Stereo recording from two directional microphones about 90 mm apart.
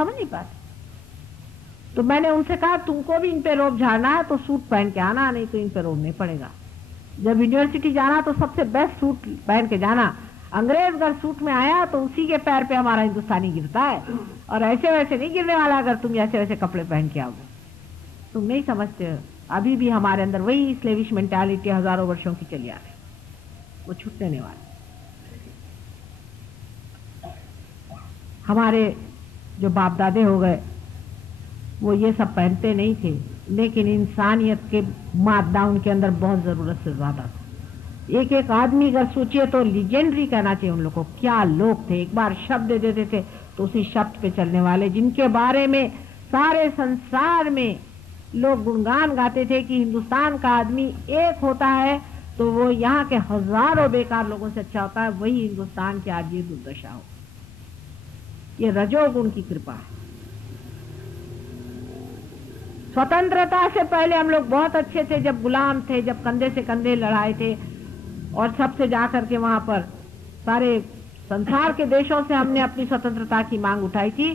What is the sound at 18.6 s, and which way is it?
A woman's voice, 20° right (ahead or behind).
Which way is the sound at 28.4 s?
25° right (ahead or behind).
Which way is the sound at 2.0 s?
20° right (ahead or behind).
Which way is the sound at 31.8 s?
20° right (ahead or behind).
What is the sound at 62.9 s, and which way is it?
A woman's voice, 15° right (ahead or behind).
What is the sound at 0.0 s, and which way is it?
A woman's voice, 25° right (ahead or behind).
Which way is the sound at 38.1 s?
25° right (ahead or behind).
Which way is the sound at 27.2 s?
25° right (ahead or behind).